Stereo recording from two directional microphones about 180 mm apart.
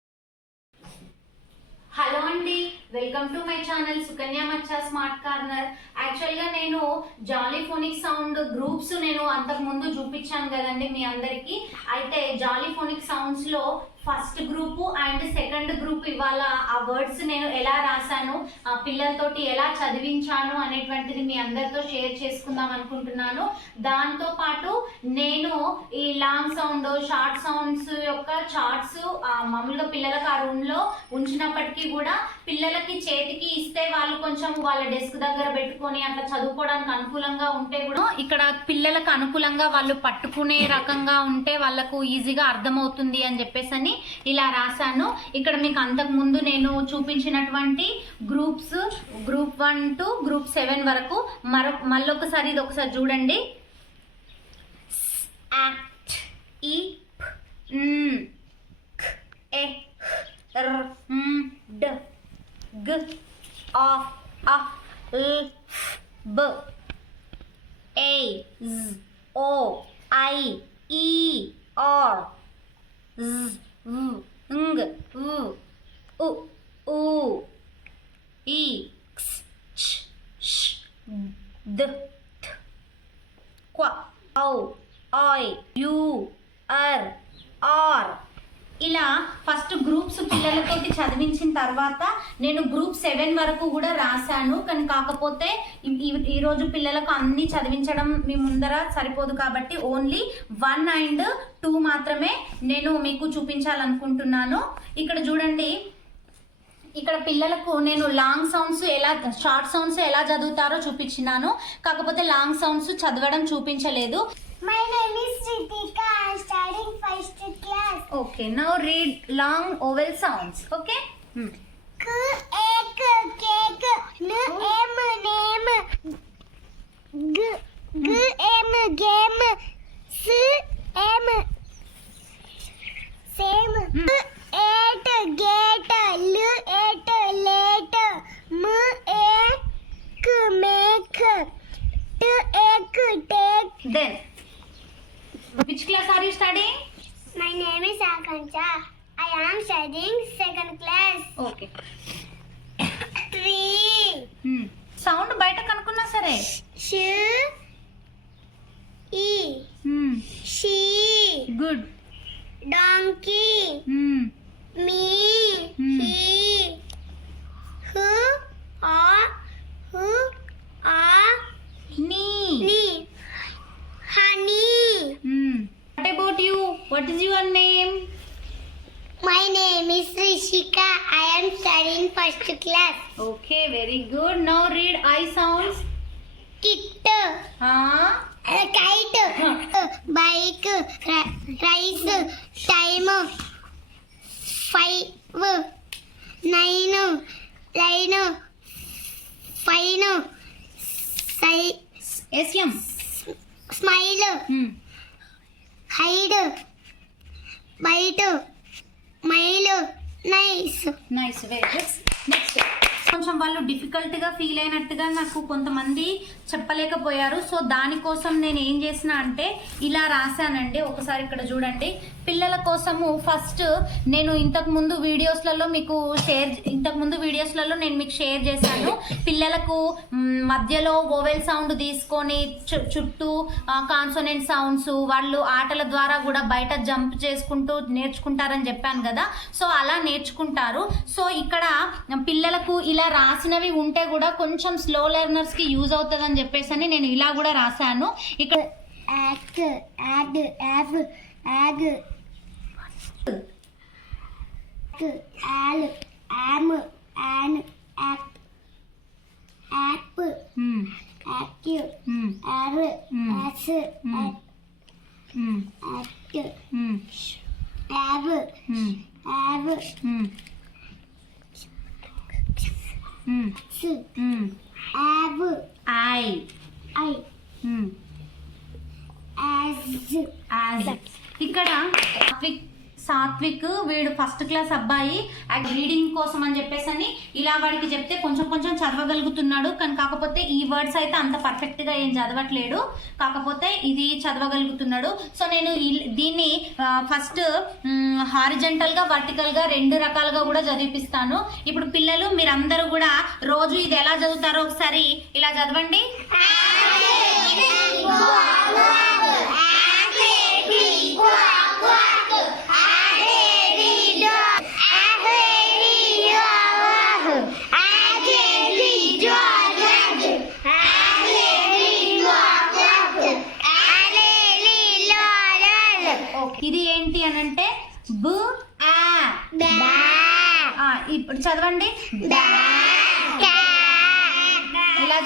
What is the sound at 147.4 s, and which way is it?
A child's voice, 40° right (ahead or behind).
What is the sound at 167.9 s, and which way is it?
Babbling, 75° right (ahead or behind).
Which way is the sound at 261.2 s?
25° left (ahead or behind).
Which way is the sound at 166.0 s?
75° right (ahead or behind).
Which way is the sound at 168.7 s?
75° right (ahead or behind).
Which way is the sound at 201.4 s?
25° right (ahead or behind).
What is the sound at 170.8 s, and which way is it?
Babbling, 75° right (ahead or behind).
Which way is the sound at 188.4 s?
45° right (ahead or behind).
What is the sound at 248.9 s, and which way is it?
A child's voice, 55° right (ahead or behind).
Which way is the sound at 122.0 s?
15° right (ahead or behind).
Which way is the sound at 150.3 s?
25° right (ahead or behind).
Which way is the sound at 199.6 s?
25° right (ahead or behind).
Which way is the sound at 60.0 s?
35° right (ahead or behind).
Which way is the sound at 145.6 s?
25° left (ahead or behind).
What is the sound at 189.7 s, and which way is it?
Child singing, 15° right (ahead or behind).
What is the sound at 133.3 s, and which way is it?
Child singing, 60° right (ahead or behind).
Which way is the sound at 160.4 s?
90° right.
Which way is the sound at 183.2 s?
35° left (ahead or behind).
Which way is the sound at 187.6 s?
45° left (ahead or behind).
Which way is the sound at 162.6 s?
70° right (ahead or behind).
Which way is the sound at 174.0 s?
80° right.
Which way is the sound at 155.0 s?
10° left (ahead or behind).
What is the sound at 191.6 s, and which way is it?
Child singing, 25° right (ahead or behind).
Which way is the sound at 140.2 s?
60° right (ahead or behind).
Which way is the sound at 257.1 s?
40° right (ahead or behind).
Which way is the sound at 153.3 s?
35° right (ahead or behind).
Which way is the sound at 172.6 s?
80° right.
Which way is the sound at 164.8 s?
75° right (ahead or behind).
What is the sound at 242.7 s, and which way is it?
A woman's voice, 20° right (ahead or behind).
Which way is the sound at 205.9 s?
20° right (ahead or behind).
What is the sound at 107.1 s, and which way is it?
A woman's voice, 15° right (ahead or behind).